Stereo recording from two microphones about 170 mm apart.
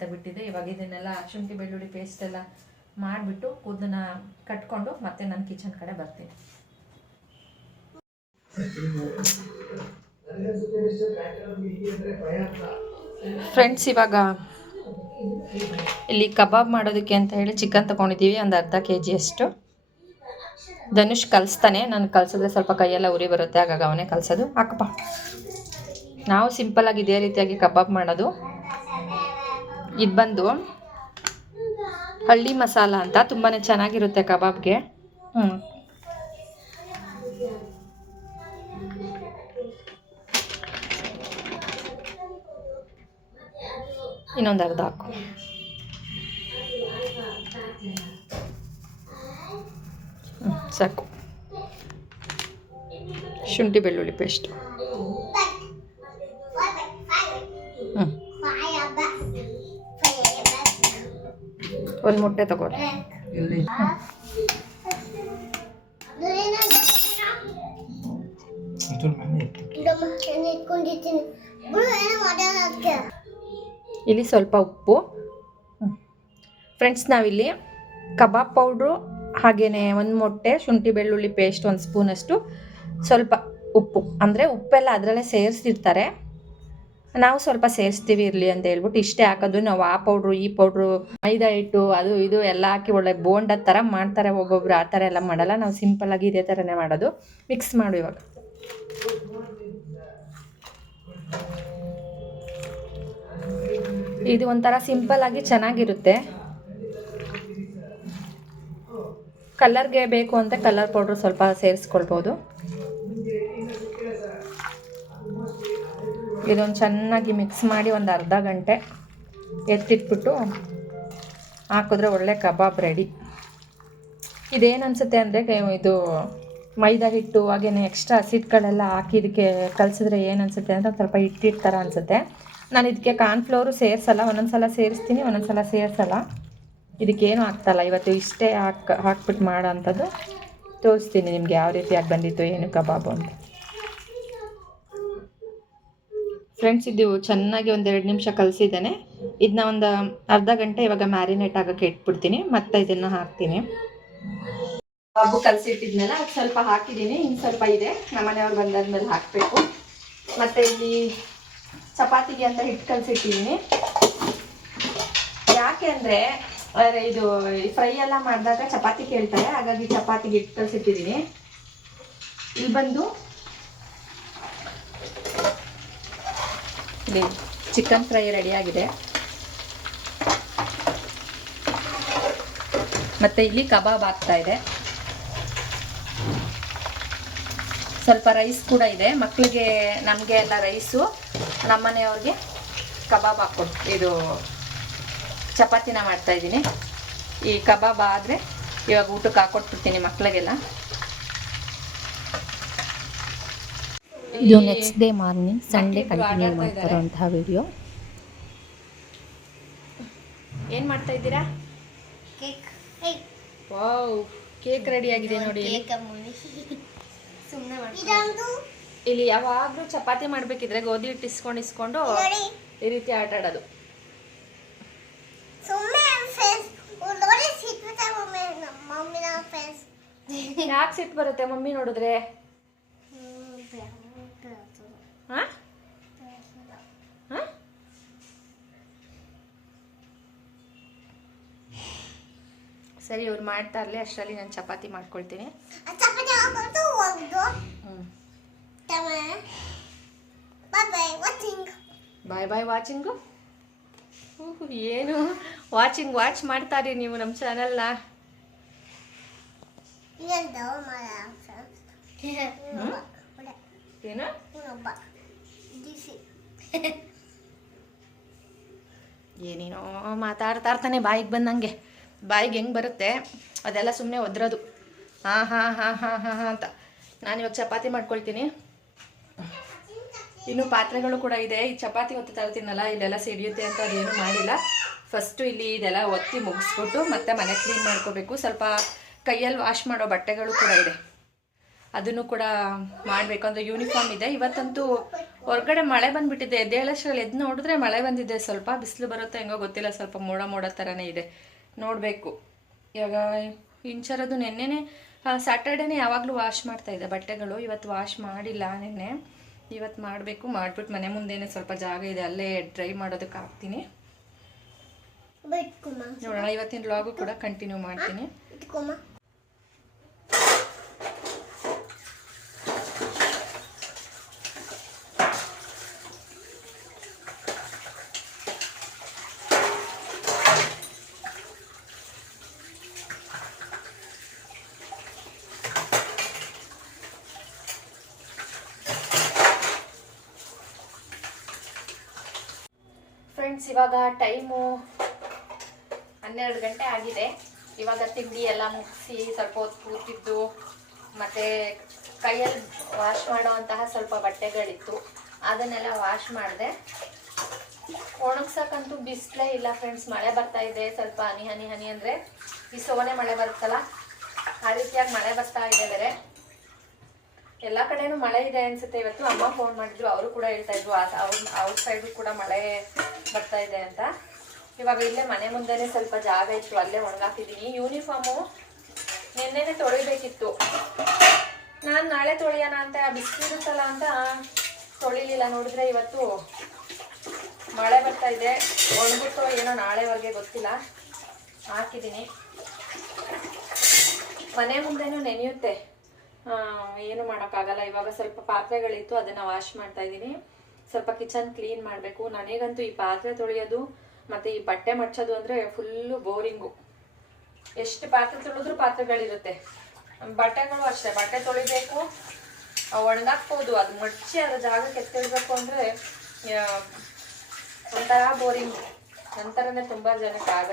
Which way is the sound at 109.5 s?
10° right (ahead or behind).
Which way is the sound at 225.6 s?
10° right (ahead or behind).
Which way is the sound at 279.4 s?
15° left (ahead or behind).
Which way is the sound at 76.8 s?
Centre (ahead or behind).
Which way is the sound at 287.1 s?
5° right (ahead or behind).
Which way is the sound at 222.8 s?
20° left (ahead or behind).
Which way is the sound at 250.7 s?
25° right (ahead or behind).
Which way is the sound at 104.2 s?
10° right (ahead or behind).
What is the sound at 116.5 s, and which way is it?
A woman's voice, 15° right (ahead or behind).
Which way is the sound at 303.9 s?
Centre (ahead or behind).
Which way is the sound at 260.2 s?
20° right (ahead or behind).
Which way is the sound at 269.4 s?
10° left (ahead or behind).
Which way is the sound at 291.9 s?
Centre (ahead or behind).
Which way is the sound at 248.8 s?
25° right (ahead or behind).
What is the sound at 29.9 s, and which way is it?
A woman's voice, centre (ahead or behind).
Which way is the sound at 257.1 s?
5° left (ahead or behind).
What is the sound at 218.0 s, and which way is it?
A woman's voice, 10° left (ahead or behind).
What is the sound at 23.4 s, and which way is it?
A woman's voice, 5° left (ahead or behind).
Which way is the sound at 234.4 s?
20° right (ahead or behind).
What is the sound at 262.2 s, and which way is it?
A child's voice, 50° right (ahead or behind).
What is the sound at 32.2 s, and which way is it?
A woman's voice, 5° right (ahead or behind).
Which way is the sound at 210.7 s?
40° left (ahead or behind).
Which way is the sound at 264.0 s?
10° left (ahead or behind).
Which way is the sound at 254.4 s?
10° left (ahead or behind).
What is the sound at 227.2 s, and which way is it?
Babbling, 15° right (ahead or behind).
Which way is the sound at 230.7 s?
10° left (ahead or behind).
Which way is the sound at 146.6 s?
5° right (ahead or behind).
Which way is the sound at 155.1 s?
Centre (ahead or behind).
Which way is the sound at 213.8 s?
35° left (ahead or behind).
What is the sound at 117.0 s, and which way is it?
A woman's voice, 15° right (ahead or behind).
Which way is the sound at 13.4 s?
5° right (ahead or behind).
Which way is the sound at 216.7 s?
35° right (ahead or behind).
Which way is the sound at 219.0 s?
30° left (ahead or behind).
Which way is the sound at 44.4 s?
Centre (ahead or behind).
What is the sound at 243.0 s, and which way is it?
A woman's voice, 15° left (ahead or behind).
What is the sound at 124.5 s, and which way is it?
A woman's voice, 15° right (ahead or behind).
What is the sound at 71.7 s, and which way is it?
A child's voice, 40° right (ahead or behind).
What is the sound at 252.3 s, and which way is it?
A woman's voice, 20° left (ahead or behind).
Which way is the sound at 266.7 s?
50° right (ahead or behind).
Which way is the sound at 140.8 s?
10° right (ahead or behind).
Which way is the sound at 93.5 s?
Centre (ahead or behind).